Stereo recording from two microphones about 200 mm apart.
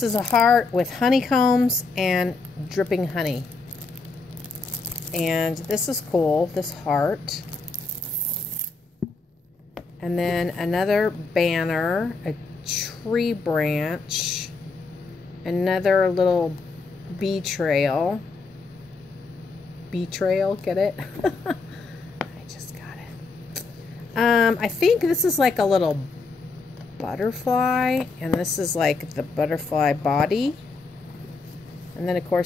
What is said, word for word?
This is a heart with honeycombs and dripping honey. And this is cool, this heart. And then another banner, a tree branch, another little bee trail. Bee trail, get it? I just got it. Um, I think this is like a little butterfly, and this is like the butterfly body. And then of course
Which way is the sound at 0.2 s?
Centre (ahead or behind).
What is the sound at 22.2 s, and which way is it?
Whispering, 5° right (ahead or behind).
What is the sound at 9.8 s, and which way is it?
Speech, centre (ahead or behind).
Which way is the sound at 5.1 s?
Centre (ahead or behind).